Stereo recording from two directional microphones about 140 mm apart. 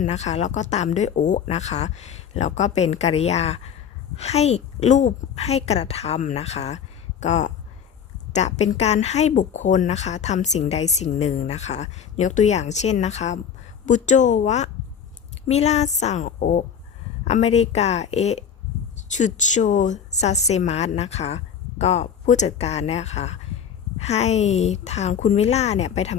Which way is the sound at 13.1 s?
55° left (ahead or behind).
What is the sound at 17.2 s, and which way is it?
A woman's voice, 50° left (ahead or behind).